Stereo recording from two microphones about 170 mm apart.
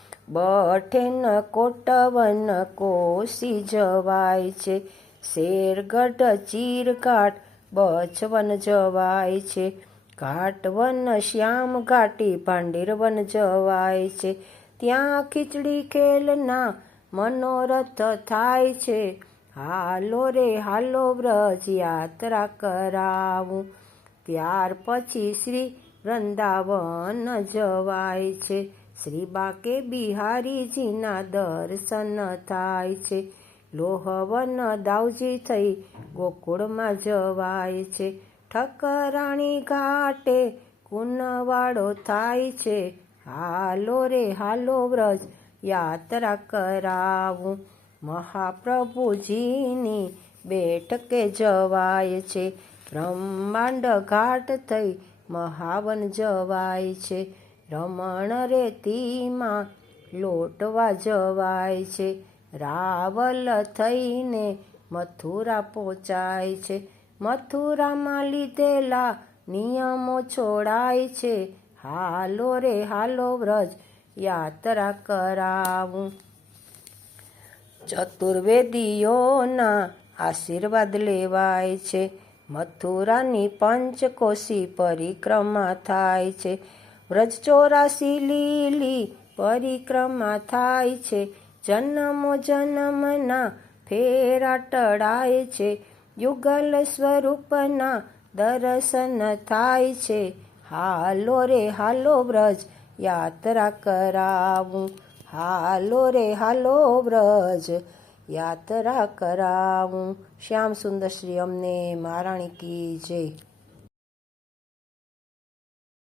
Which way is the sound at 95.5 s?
10° right (ahead or behind).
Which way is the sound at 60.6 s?
5° left (ahead or behind).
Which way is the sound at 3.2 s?
Centre (ahead or behind).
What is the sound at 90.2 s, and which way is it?
A woman's voice, 10° left (ahead or behind).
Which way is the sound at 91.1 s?
10° right (ahead or behind).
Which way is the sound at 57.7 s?
5° left (ahead or behind).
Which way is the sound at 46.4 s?
10° left (ahead or behind).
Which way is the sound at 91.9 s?
5° right (ahead or behind).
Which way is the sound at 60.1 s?
5° left (ahead or behind).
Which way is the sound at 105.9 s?
Centre (ahead or behind).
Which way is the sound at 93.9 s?
5° left (ahead or behind).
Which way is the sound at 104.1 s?
15° right (ahead or behind).